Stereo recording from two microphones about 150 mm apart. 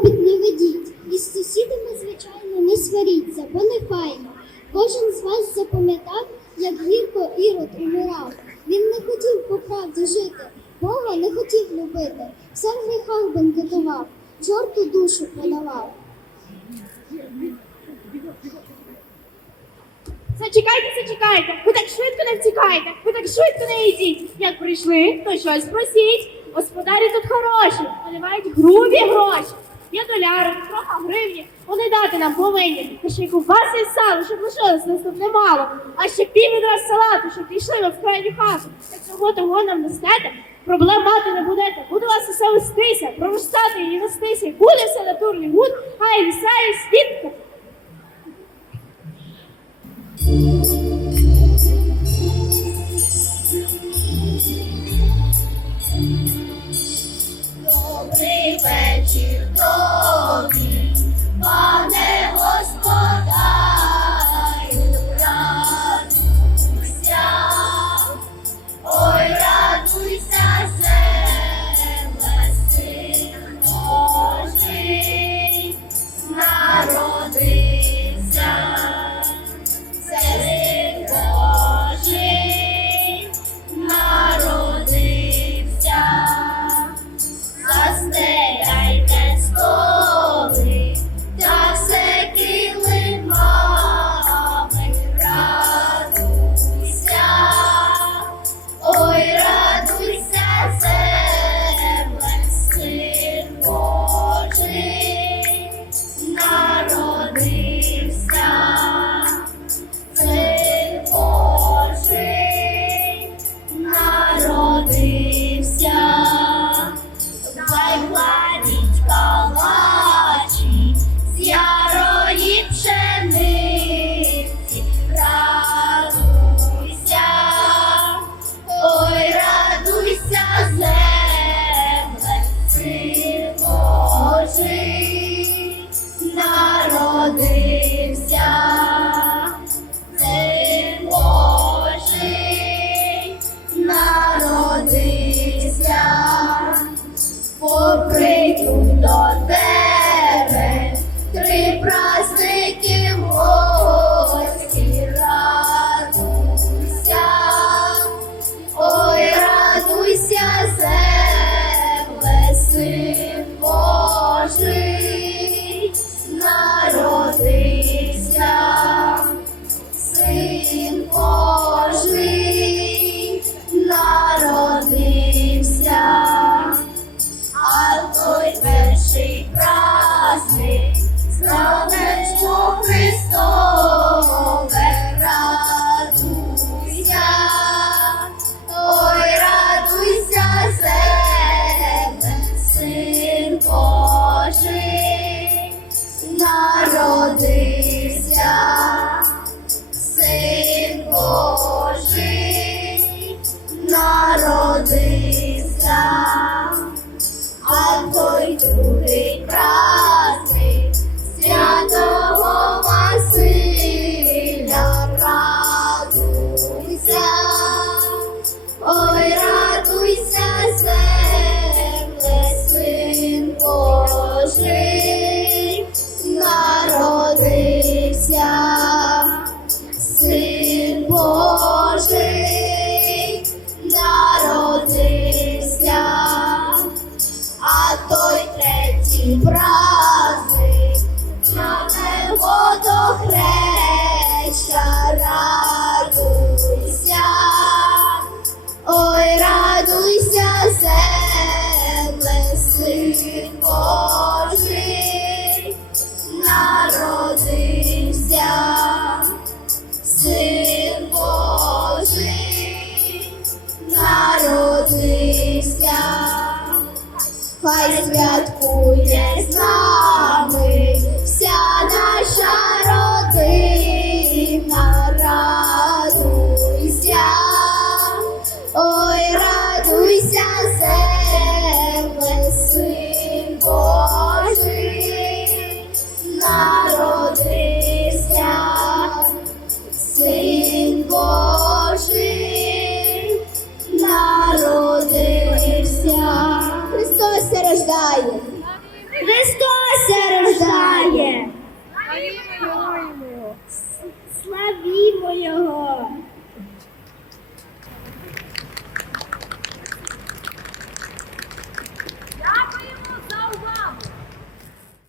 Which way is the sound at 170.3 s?
30° left (ahead or behind).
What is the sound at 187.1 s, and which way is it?
Music, 30° left (ahead or behind).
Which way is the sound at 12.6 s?
25° left (ahead or behind).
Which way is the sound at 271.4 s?
30° left (ahead or behind).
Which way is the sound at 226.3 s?
30° left (ahead or behind).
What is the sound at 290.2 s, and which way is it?
Music, 30° left (ahead or behind).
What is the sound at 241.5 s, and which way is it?
Music, 25° left (ahead or behind).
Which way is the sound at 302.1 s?
65° right (ahead or behind).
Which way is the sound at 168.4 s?
35° left (ahead or behind).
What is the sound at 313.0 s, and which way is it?
Run, 90° right.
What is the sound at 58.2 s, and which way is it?
Music, 20° left (ahead or behind).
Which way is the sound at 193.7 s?
30° left (ahead or behind).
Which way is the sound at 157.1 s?
30° left (ahead or behind).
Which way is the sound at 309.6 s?
90° right.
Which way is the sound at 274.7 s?
30° left (ahead or behind).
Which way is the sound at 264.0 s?
30° left (ahead or behind).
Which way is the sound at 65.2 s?
25° left (ahead or behind).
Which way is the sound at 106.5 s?
30° left (ahead or behind).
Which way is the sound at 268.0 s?
30° left (ahead or behind).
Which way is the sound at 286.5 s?
30° left (ahead or behind).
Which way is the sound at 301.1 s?
20° left (ahead or behind).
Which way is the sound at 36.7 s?
30° left (ahead or behind).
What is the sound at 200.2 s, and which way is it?
Music, 25° left (ahead or behind).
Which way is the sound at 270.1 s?
30° left (ahead or behind).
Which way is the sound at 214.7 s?
25° left (ahead or behind).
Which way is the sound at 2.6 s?
30° left (ahead or behind).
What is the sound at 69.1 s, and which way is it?
Music, 30° left (ahead or behind).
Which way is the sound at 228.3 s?
30° left (ahead or behind).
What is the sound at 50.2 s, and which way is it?
Music, 30° left (ahead or behind).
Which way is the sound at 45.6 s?
30° left (ahead or behind).